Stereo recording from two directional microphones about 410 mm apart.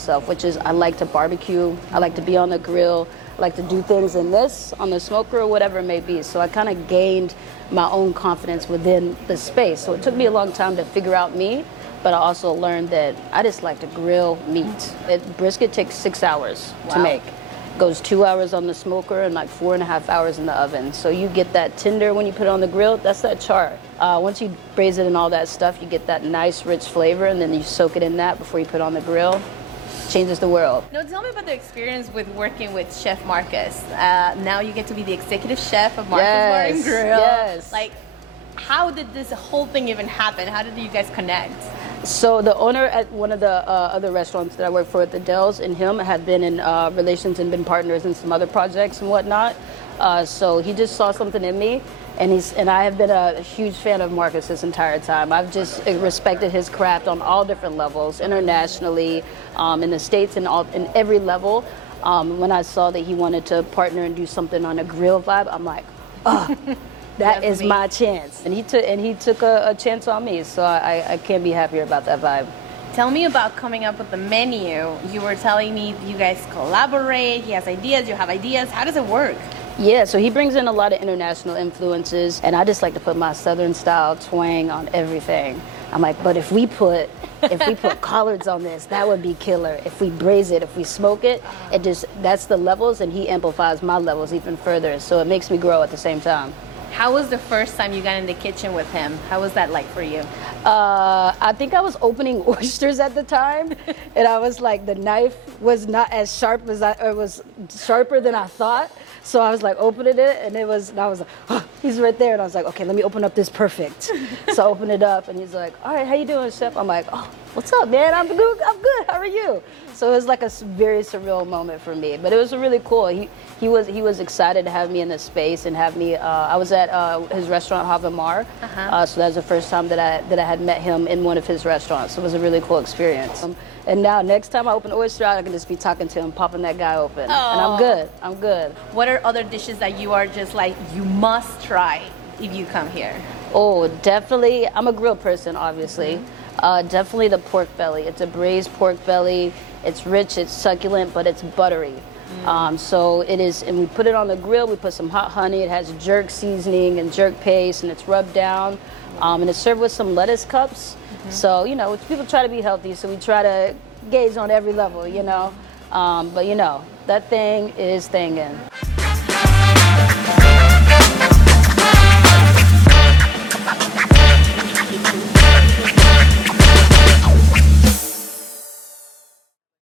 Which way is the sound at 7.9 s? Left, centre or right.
Centre.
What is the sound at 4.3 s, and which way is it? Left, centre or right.
Speech, centre.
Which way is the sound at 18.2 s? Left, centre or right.
Centre.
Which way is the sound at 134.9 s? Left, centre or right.
Centre.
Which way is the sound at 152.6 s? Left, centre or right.
Centre.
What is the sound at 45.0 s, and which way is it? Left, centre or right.
Speech, centre.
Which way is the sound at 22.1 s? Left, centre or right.
Centre.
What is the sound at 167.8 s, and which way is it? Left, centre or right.
Music, centre.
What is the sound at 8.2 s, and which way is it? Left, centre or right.
Speech, centre.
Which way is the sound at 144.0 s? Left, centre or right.
Centre.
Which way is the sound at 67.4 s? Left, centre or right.
Centre.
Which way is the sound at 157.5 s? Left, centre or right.
Centre.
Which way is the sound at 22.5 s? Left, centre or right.
Centre.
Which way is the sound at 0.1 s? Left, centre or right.
Centre.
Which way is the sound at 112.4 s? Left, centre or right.
Centre.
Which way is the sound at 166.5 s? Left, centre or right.
Centre.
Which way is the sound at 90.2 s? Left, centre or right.
Centre.